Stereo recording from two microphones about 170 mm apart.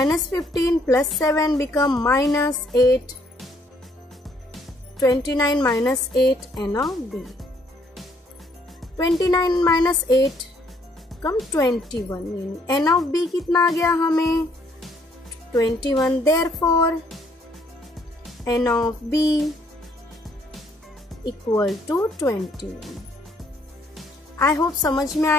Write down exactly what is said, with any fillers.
Minus fifteen plus seven become minus eight. twenty-nine minus eight and a B. twenty-nine minus eight come twenty-one. N of B कितना आ गया हमें? twenty-one. Therefore N of B equal to twenty-one. I hope समझ में आया.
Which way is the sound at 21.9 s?
20° left (ahead or behind).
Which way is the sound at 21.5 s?
5° left (ahead or behind).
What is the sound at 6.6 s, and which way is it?
Speech, 20° left (ahead or behind).